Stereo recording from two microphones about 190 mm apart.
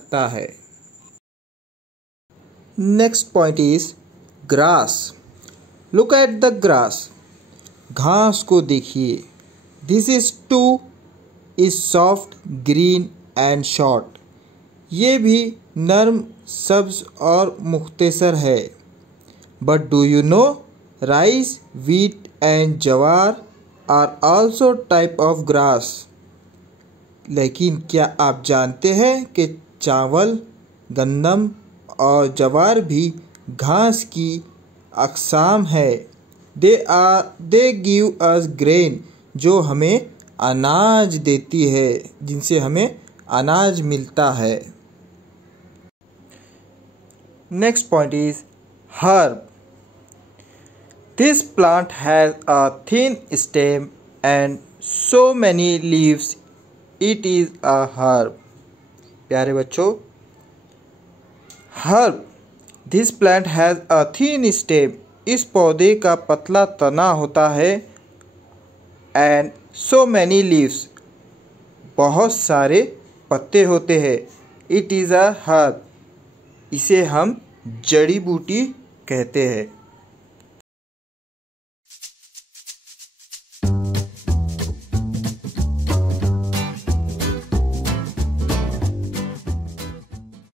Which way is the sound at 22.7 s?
30° right (ahead or behind).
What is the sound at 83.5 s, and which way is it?
Music, centre (ahead or behind).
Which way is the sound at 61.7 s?
5° right (ahead or behind).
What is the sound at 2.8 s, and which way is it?
A man's voice, 20° right (ahead or behind).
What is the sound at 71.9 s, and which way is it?
Speech, 5° right (ahead or behind).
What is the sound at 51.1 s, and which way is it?
Speech, 10° right (ahead or behind).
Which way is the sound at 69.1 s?
5° right (ahead or behind).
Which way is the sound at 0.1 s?
25° right (ahead or behind).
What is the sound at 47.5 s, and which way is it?
Speech, 10° right (ahead or behind).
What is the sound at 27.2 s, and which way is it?
Speech, 35° right (ahead or behind).